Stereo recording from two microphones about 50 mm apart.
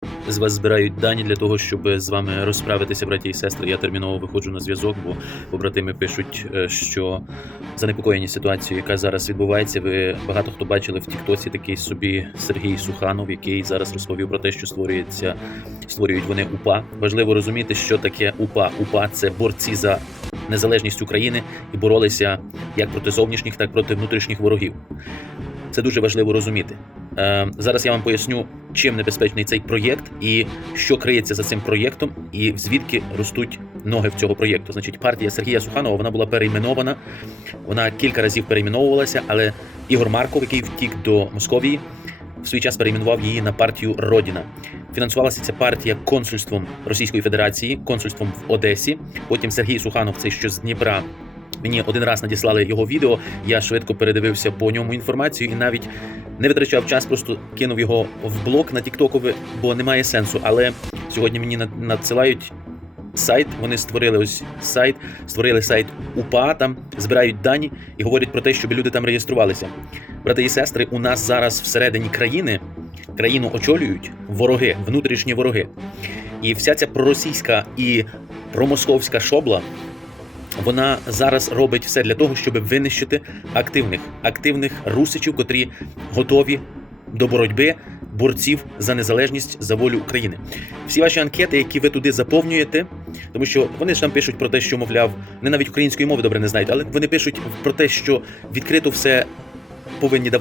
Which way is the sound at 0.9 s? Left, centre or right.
Right.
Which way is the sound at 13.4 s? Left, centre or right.
Right.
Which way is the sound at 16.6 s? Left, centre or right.
Right.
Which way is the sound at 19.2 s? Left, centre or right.
Right.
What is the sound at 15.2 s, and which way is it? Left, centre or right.
Speech, right.